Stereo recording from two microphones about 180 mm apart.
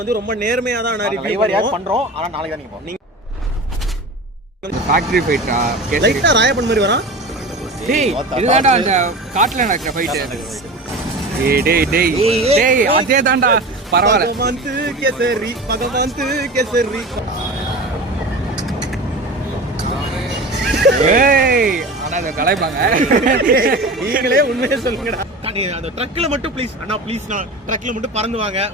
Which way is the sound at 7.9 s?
40° right (ahead or behind).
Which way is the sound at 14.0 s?
70° right (ahead or behind).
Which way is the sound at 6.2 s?
80° right.